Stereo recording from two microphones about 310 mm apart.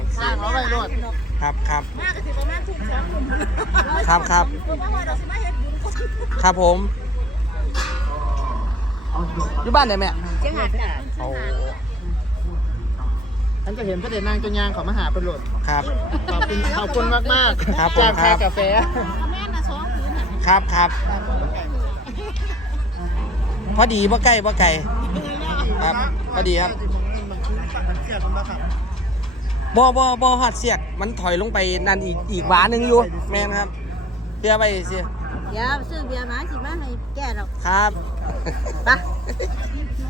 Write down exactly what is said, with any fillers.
สร้างแล้วไปรถครับครับมากถึงประมาณทุ่มสองทุ่มครับครับครับผมอยู่บ้านไหนแม่เชียงหาดจ้ะโอ้ฉันก็เห็นพระเดชนางจนยางของมหาประหลดครับขอบคุณขอบคุณมากมากครับจากคากาแฟแม่น่ะสองผืนครับครับพอดีบ่ใกล้บ่ไกลครับพอดีครับบ่บ่บ่หัดเสียกมันถอยลงไปนั่นอีกอีกหวาหนึ่งอยู่แม่นครับเบียร์ไปสิเดี๋ยวซื้อเบียร์มาสิมาให้แก่หรอกครับไป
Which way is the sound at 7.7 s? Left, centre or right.
Centre.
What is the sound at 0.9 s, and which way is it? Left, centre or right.
Speech, left.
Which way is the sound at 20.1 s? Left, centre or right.
Left.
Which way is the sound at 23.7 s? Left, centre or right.
Left.